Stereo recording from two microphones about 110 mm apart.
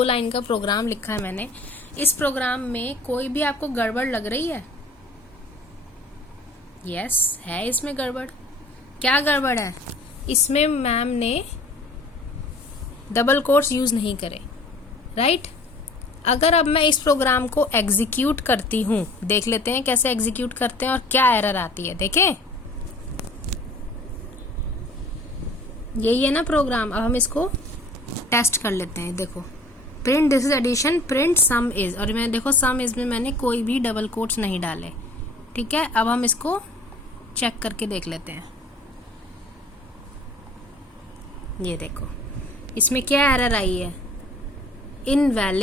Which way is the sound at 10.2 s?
75° left (ahead or behind).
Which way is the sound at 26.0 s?
15° left (ahead or behind).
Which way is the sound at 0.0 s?
60° left (ahead or behind).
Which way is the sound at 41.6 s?
15° left (ahead or behind).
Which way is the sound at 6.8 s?
15° left (ahead or behind).